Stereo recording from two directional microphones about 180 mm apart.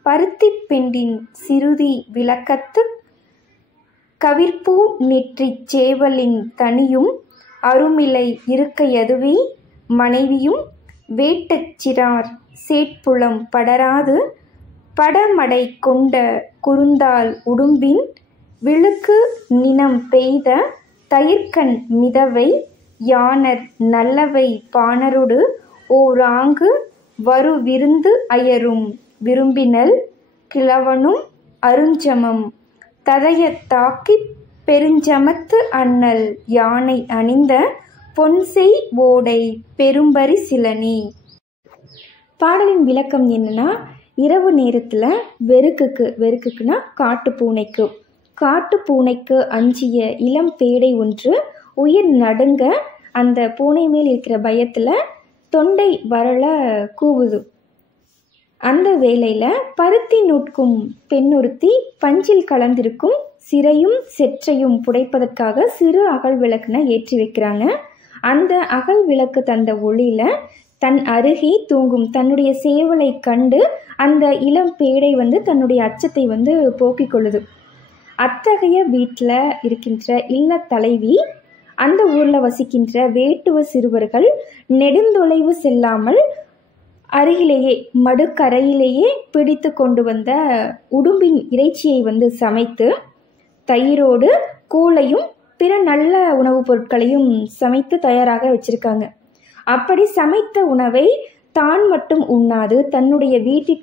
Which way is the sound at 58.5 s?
30° left (ahead or behind).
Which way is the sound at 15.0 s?
15° left (ahead or behind).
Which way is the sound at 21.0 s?
20° left (ahead or behind).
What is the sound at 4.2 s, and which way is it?
A woman's voice, 20° left (ahead or behind).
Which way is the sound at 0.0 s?
15° left (ahead or behind).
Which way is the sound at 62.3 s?
30° left (ahead or behind).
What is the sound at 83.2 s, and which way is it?
A woman's voice, 30° left (ahead or behind).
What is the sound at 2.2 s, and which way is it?
A woman's voice, 20° left (ahead or behind).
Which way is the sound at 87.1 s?
40° left (ahead or behind).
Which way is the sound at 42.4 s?
25° left (ahead or behind).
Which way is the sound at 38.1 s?
20° left (ahead or behind).